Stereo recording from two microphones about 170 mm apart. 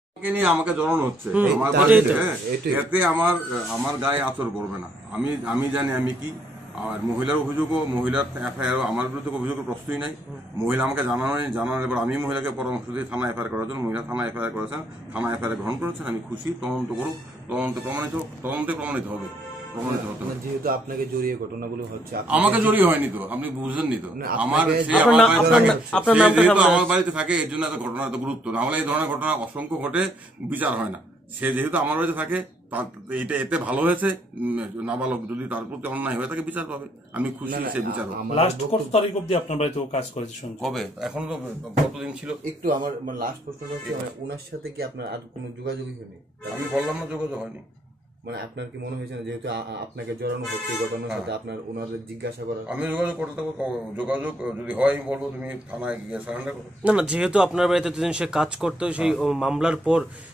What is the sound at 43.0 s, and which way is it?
Speech, 55° right (ahead or behind).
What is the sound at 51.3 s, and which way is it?
Speech, 75° right (ahead or behind).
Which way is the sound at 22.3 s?
10° right (ahead or behind).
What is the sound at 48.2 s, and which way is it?
Speech, 75° right (ahead or behind).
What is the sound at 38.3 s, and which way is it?
Speech, 35° left (ahead or behind).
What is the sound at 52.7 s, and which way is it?
A man's voice, 10° right (ahead or behind).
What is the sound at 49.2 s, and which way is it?
Mantra, 80° right.